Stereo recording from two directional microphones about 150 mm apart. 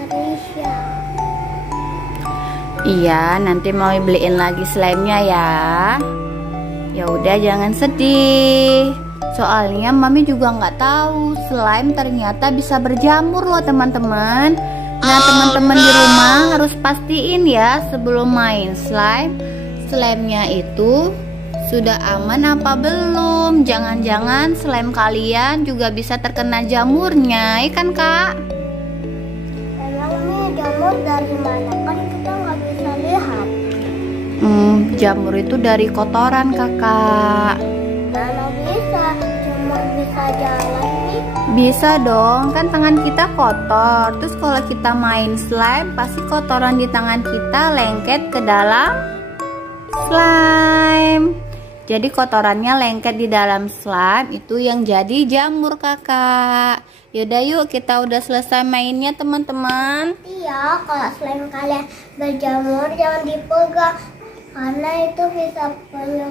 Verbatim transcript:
Iya, nanti mau beliin lagi slime-nya ya. Ya udah, jangan sedih. Soalnya Mami juga nggak tahu slime ternyata bisa berjamur loh teman-teman. Nah teman-teman di rumah harus pastiin ya sebelum main slime, slime-nya itu sudah aman apa belum. Jangan-jangan slime kalian juga bisa terkena jamurnya, ya kan Kak? Emangnya jamur dari mana? Kan kita nggak bisa lihat. Hmm, jamur itu dari kotoran Kakak. Mana bisa? Jamur bisa jalan nih? Bisa dong, kan tangan kita kotor. Terus kalau kita main slime, pasti kotoran di tangan kita lengket ke dalam slime. Jadi kotorannya lengket di dalam slime, itu yang jadi jamur Kakak. Yaudah yuk, kita udah selesai mainnya teman-teman. Iya, kalau slime kalian berjamur jangan dipegang, karena itu bisa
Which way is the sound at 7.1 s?
10° right (ahead or behind).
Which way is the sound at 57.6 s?
55° right (ahead or behind).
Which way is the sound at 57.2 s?
30° right (ahead or behind).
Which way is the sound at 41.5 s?
15° right (ahead or behind).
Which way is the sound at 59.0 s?
25° right (ahead or behind).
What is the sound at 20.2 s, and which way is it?
Speech, 45° right (ahead or behind).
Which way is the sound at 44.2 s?
15° right (ahead or behind).